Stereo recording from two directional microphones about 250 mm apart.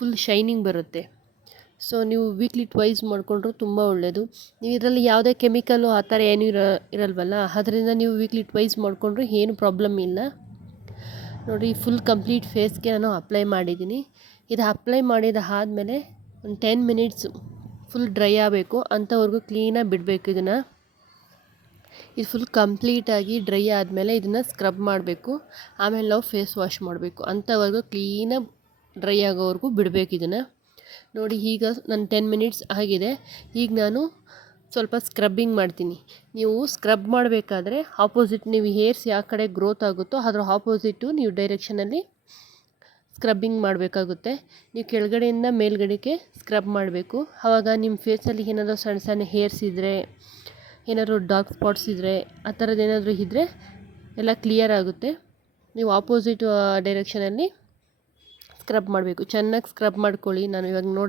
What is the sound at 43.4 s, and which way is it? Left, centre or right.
Speech, centre.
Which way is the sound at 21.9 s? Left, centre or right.
Centre.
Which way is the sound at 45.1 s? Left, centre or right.
Centre.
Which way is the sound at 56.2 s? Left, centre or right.
Centre.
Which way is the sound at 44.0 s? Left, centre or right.
Right.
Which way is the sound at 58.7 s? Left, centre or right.
Right.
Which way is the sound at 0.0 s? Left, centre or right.
Right.